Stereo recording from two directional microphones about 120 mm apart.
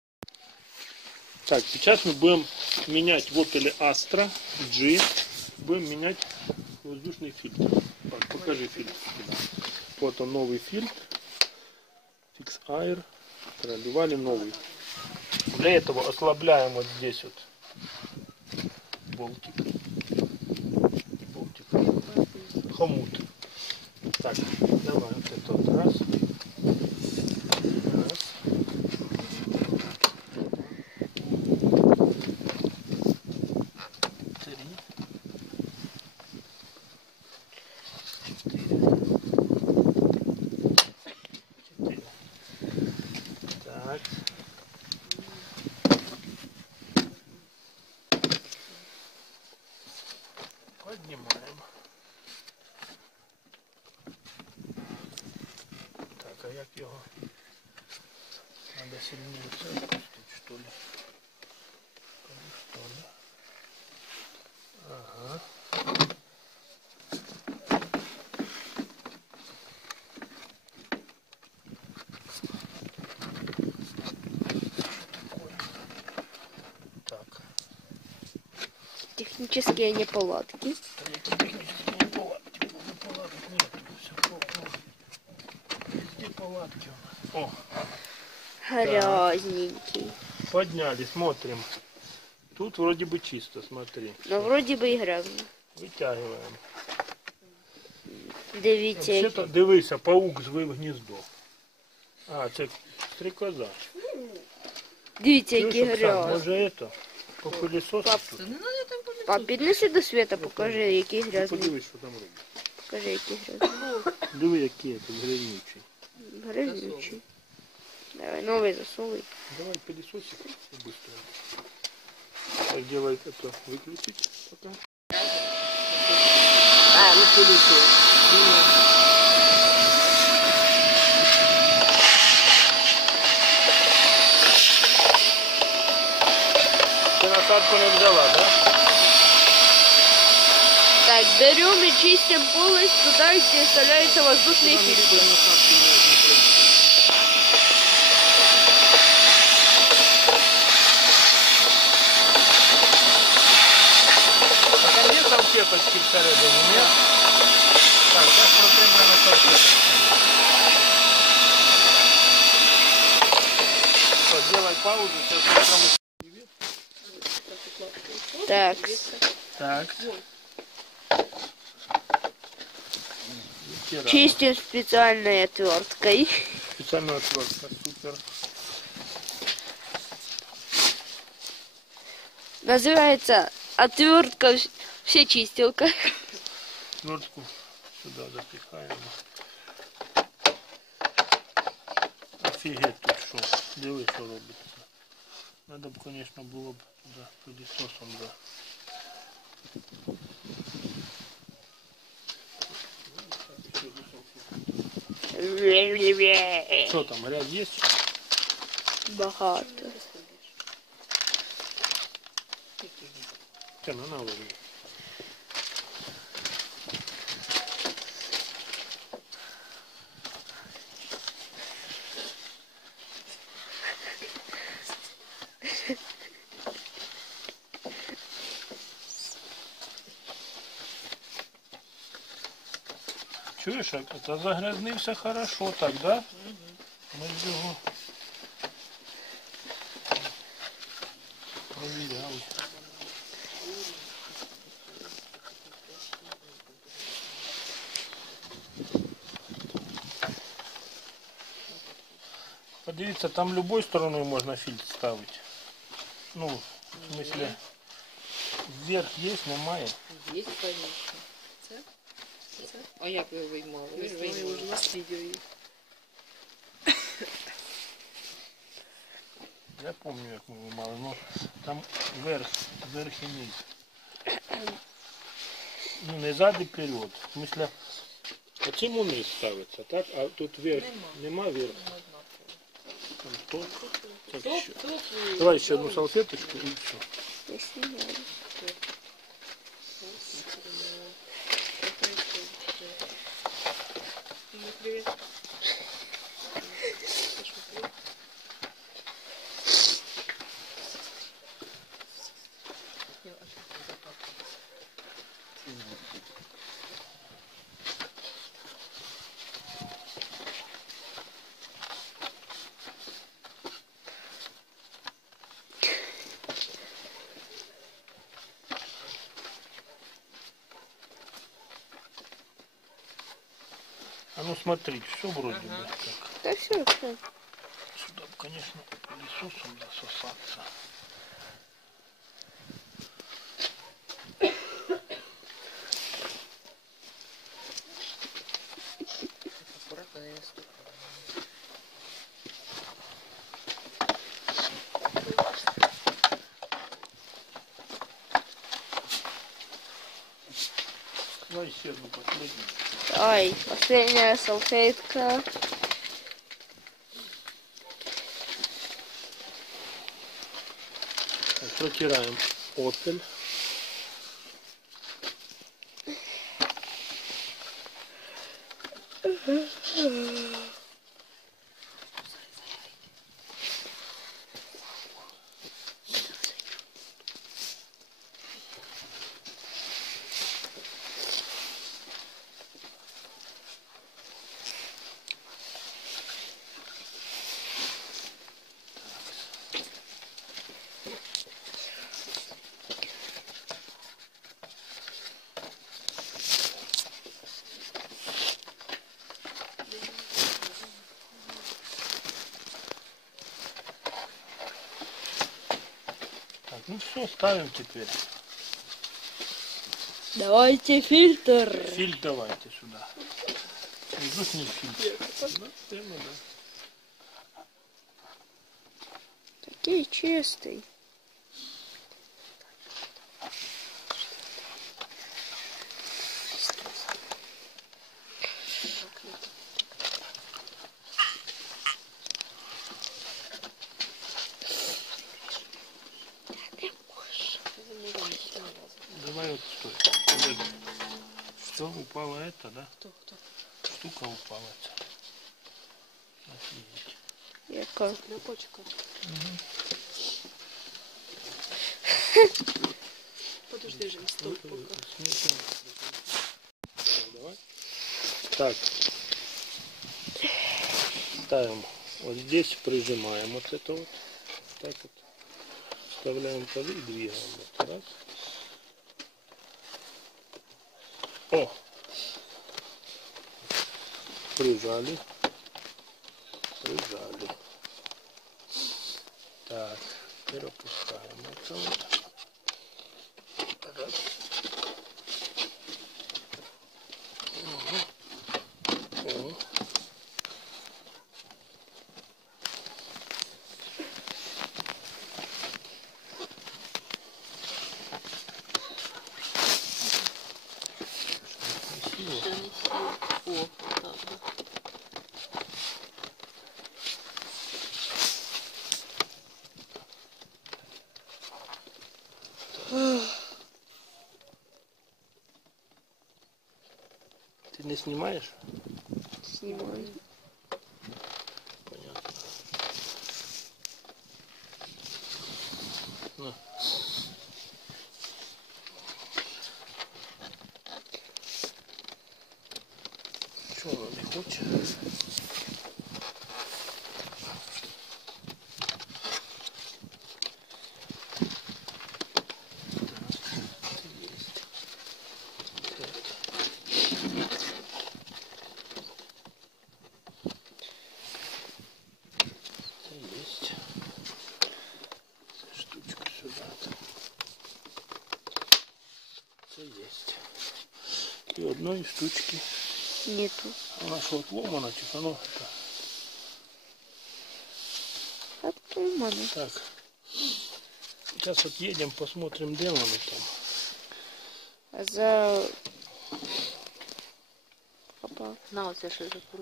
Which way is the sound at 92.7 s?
40° right (ahead or behind).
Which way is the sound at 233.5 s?
10° right (ahead or behind).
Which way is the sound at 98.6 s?
10° right (ahead or behind).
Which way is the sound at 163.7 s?
40° right (ahead or behind).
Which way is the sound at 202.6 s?
25° right (ahead or behind).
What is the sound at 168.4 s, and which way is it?
Speech, 15° right (ahead or behind).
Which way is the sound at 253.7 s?
20° right (ahead or behind).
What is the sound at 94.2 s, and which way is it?
Speech, 10° right (ahead or behind).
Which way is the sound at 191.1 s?
Centre (ahead or behind).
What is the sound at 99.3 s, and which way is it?
Speech, 30° right (ahead or behind).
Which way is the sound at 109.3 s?
15° right (ahead or behind).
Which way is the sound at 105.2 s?
10° right (ahead or behind).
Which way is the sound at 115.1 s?
50° right (ahead or behind).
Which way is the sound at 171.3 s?
5° right (ahead or behind).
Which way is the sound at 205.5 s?
15° right (ahead or behind).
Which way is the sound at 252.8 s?
10° right (ahead or behind).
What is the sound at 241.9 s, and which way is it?
Speech, 30° right (ahead or behind).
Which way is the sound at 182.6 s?
20° right (ahead or behind).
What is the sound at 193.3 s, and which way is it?
Speech, 5° left (ahead or behind).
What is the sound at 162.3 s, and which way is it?
Printer, 45° right (ahead or behind).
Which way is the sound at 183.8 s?
15° right (ahead or behind).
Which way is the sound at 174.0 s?
10° right (ahead or behind).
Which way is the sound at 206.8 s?
45° right (ahead or behind).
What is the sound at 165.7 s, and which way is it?
Speech, 60° right (ahead or behind).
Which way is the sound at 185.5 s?
5° right (ahead or behind).